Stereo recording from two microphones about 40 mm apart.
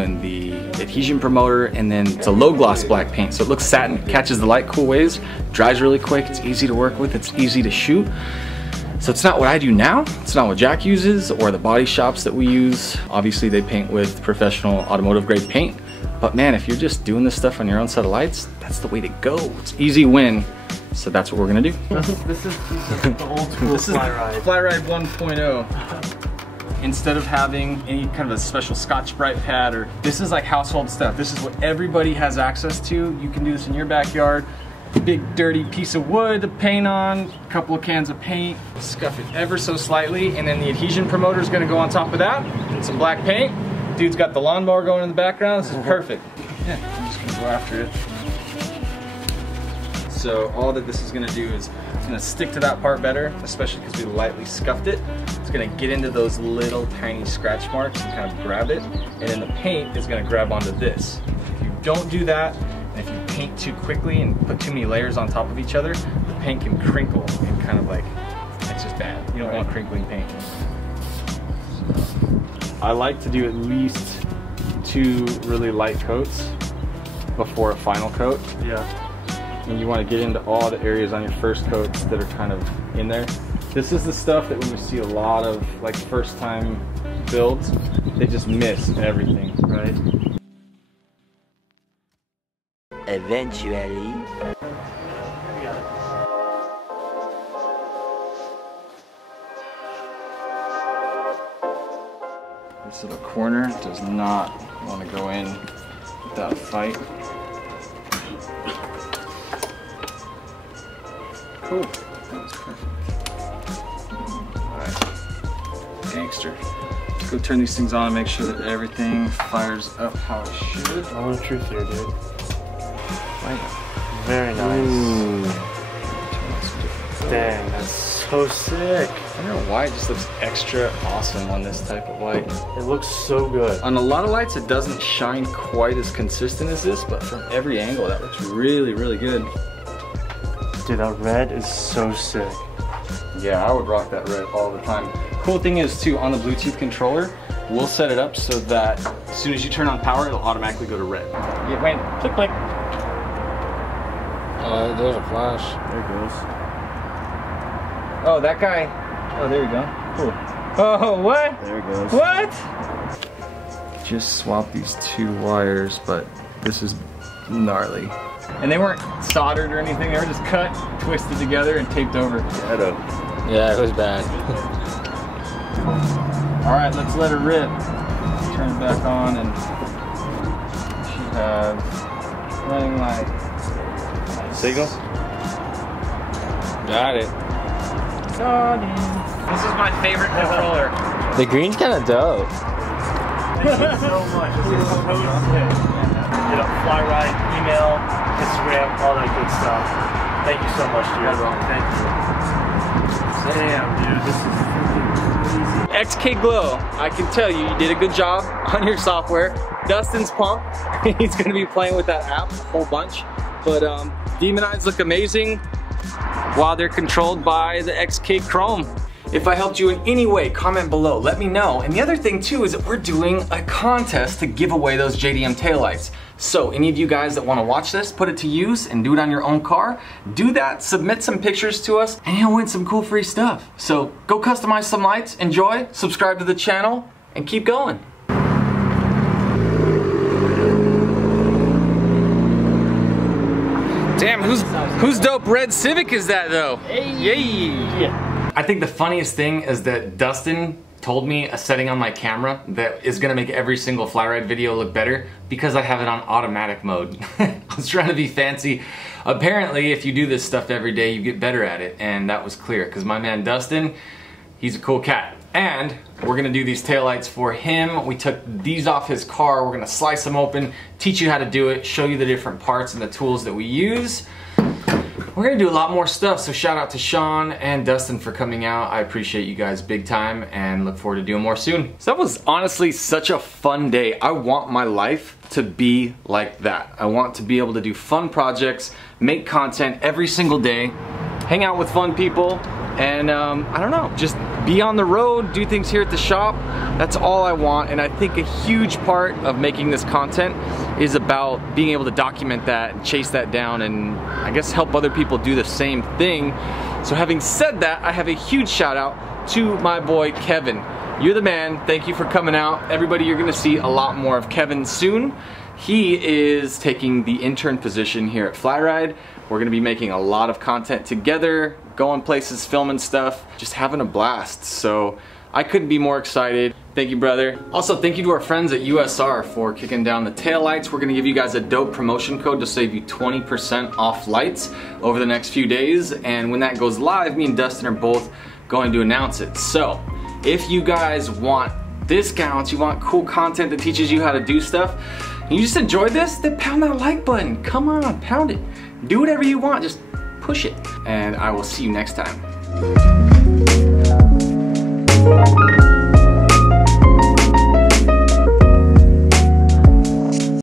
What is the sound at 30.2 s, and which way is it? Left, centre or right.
Speech, centre.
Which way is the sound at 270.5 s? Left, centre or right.
Centre.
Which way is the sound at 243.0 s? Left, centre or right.
Right.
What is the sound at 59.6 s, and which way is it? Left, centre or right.
Speech, centre.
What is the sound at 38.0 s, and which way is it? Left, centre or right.
Speech, left.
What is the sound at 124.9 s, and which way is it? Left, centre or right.
Speech, centre.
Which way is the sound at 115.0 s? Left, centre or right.
Centre.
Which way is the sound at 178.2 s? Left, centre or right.
Centre.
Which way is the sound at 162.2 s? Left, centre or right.
Centre.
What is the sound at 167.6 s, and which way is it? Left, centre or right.
Speech, centre.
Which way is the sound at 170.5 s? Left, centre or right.
Left.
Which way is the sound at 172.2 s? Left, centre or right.
Centre.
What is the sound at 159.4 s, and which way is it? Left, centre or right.
Speech, centre.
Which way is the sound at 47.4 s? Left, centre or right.
Centre.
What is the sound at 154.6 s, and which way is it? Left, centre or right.
Speech, centre.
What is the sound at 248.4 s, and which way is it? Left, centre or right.
Speech, centre.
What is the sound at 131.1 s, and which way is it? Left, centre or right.
Speech, left.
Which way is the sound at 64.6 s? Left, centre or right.
Centre.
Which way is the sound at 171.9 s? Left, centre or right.
Centre.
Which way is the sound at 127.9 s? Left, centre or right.
Right.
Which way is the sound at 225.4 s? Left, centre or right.
Centre.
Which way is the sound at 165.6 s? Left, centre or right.
Right.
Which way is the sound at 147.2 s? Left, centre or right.
Centre.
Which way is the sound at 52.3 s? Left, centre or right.
Centre.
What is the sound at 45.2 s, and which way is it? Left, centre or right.
Speech, centre.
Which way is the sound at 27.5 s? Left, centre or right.
Centre.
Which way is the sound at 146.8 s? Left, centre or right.
Left.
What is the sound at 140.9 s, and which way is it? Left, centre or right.
Speech, centre.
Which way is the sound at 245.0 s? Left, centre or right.
Centre.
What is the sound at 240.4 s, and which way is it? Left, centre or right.
Vehicle, centre.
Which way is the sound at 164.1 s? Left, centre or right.
Right.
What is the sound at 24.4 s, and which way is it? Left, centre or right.
Speech, left.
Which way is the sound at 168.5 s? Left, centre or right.
Centre.